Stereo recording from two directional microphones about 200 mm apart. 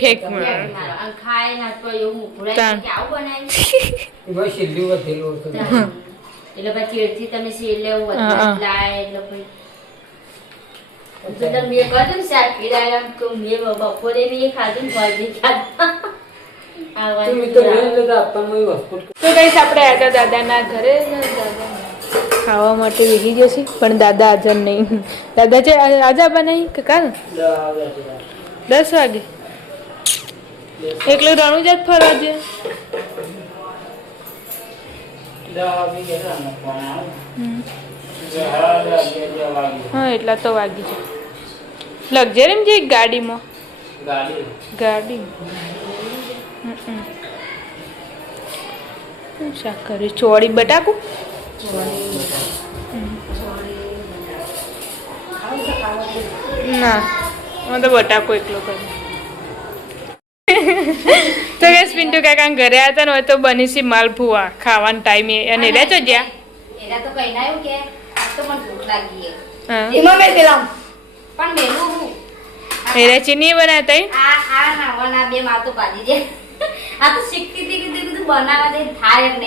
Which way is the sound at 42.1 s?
5° left (ahead or behind).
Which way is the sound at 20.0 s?
5° right (ahead or behind).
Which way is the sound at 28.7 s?
15° left (ahead or behind).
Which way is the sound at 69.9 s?
35° right (ahead or behind).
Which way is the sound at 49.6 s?
5° left (ahead or behind).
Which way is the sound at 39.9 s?
5° left (ahead or behind).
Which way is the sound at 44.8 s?
Centre (ahead or behind).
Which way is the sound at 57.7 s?
5° left (ahead or behind).